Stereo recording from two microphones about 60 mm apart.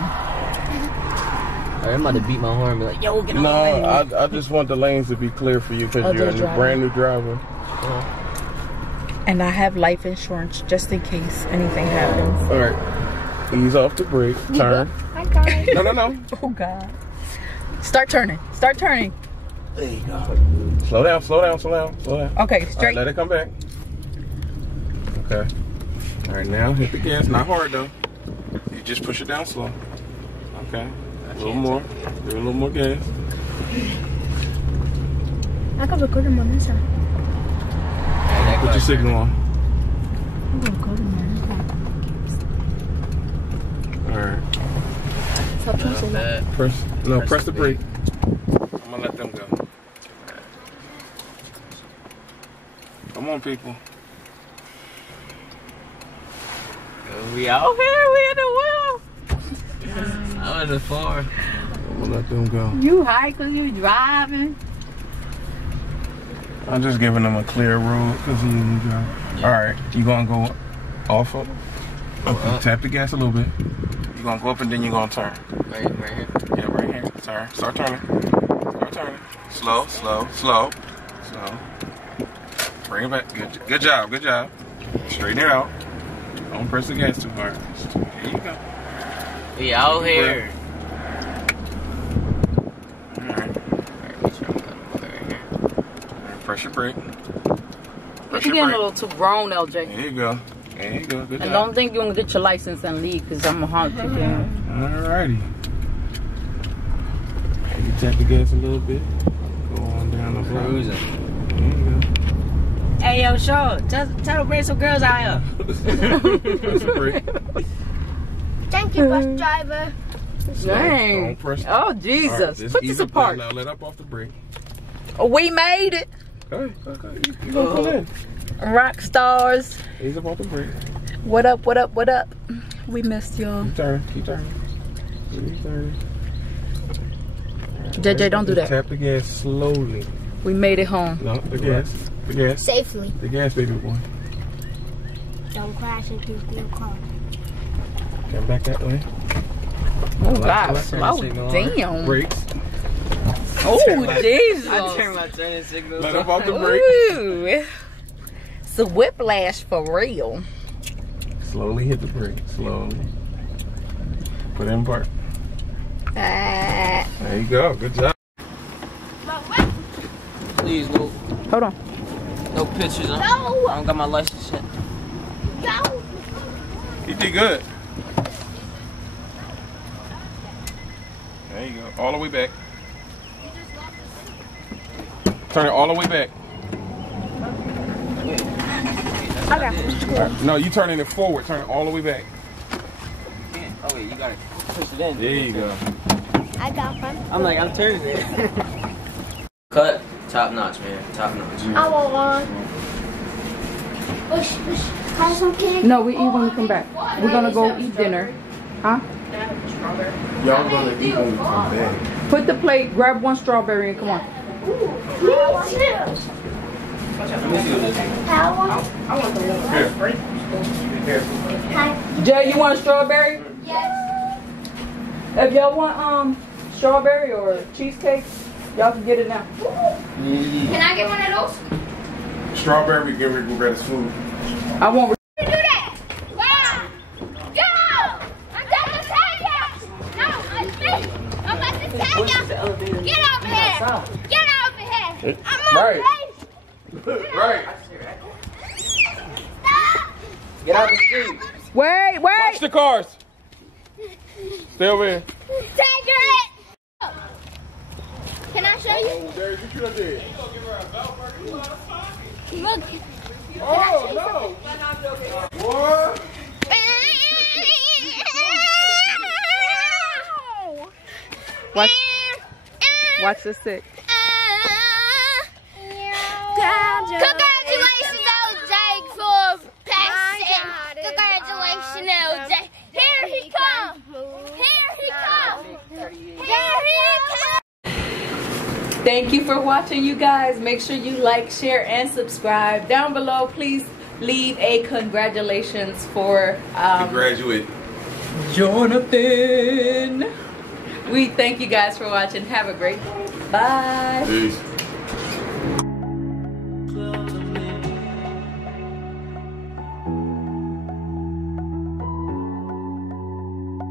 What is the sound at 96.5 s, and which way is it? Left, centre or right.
Speech, left.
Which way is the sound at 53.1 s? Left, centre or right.
Left.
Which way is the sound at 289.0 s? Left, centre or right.
Left.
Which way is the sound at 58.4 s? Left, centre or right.
Left.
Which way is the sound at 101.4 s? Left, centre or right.
Right.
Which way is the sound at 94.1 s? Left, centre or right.
Left.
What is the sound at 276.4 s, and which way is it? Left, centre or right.
Music, left.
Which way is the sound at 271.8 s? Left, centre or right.
Centre.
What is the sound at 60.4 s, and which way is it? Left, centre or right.
Speech, left.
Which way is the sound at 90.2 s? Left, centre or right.
Left.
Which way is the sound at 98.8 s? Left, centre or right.
Right.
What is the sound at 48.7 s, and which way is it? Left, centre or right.
Speech, left.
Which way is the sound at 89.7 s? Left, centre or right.
Left.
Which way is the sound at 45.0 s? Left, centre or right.
Left.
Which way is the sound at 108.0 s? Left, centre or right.
Left.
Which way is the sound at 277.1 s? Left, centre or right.
Right.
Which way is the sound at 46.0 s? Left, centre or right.
Left.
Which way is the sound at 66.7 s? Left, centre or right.
Left.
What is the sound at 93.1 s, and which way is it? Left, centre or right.
Clip-clop, left.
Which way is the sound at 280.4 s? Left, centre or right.
Right.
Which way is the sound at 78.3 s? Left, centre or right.
Left.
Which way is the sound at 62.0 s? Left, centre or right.
Left.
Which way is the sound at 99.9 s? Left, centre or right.
Left.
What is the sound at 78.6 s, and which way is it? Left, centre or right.
Speech, left.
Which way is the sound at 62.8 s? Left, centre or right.
Right.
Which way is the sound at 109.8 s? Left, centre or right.
Left.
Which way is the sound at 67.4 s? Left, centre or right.
Left.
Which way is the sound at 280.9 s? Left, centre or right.
Right.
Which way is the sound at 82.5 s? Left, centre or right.
Centre.